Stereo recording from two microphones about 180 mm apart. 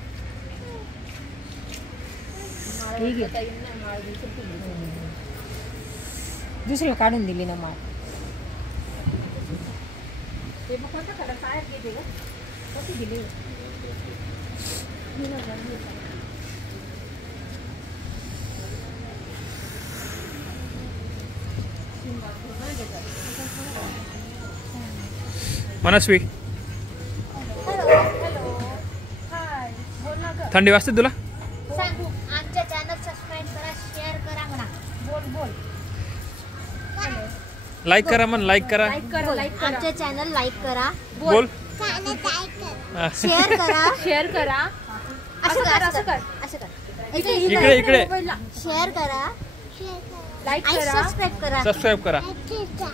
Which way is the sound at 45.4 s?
20° left (ahead or behind).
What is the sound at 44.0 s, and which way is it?
Speech, centre (ahead or behind).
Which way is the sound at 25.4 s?
10° right (ahead or behind).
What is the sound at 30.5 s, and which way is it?
A man's voice, 5° right (ahead or behind).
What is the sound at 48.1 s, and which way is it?
A child's voice, 15° left (ahead or behind).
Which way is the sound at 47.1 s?
15° left (ahead or behind).